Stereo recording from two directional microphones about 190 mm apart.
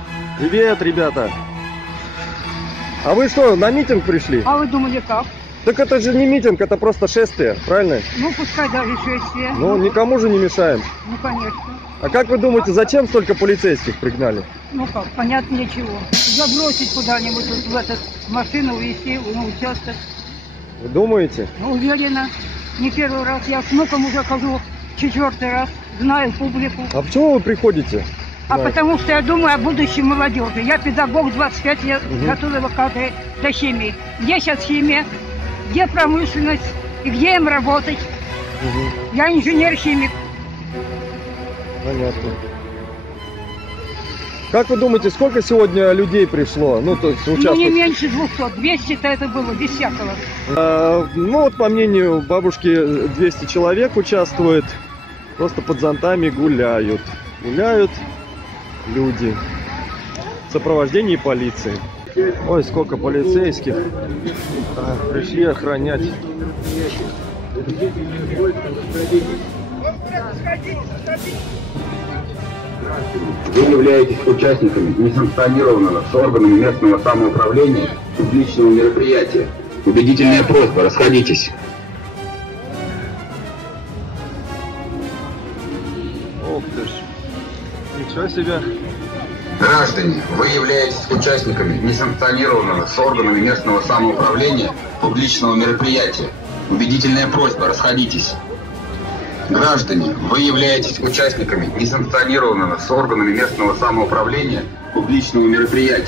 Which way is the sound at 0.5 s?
10° left (ahead or behind).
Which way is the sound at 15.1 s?
10° left (ahead or behind).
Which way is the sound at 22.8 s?
15° left (ahead or behind).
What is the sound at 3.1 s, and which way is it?
Speech, 5° left (ahead or behind).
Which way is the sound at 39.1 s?
5° left (ahead or behind).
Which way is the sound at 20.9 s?
5° left (ahead or behind).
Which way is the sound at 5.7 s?
Centre (ahead or behind).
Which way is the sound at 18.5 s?
15° left (ahead or behind).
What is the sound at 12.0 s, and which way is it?
Speech, 5° left (ahead or behind).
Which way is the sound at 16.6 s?
5° left (ahead or behind).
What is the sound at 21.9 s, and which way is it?
Speech, 20° right (ahead or behind).